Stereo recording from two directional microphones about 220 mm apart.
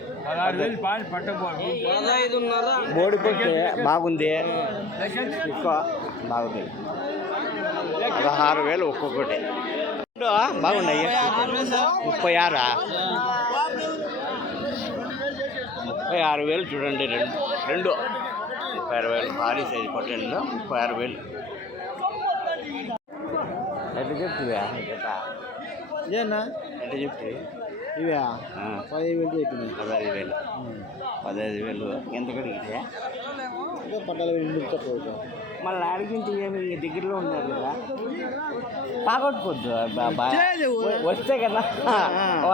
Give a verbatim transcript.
బోడి పొట్టు బాగుంది, ఎక్కువ బాగుంది. పదహారు వేలు ఒక్కొక్కటి బాగున్నాయి. ముప్పై ఆరా ముప్పై ఆరు వేలు చూడండి. రెండు రెండు ముప్పై ఆరు వేలు భారీ సైజు పొట్టేళ్ళు ముప్పై ఆరు వేలు. ఎట్లా చెప్తువా ఏనా? ఎట్లా చెప్తుంది ఇవే పదహైదు వేలు చెప్పింది. పదహైదు వేలు పదహైదు వేలు ఎంత కడిగితే పట్టాలు పోతాం. మళ్ళీ అడిగింది ఏమి దగ్గరలో ఉన్నారు కదా, తాగొట్టుకోద్దు వస్తే కదా.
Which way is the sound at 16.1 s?
Centre (ahead or behind).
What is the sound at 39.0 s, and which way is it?
A man's voice, 10° left (ahead or behind).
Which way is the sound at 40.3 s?
40° left (ahead or behind).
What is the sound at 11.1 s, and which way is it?
A man's voice, 35° right (ahead or behind).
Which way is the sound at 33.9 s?
30° left (ahead or behind).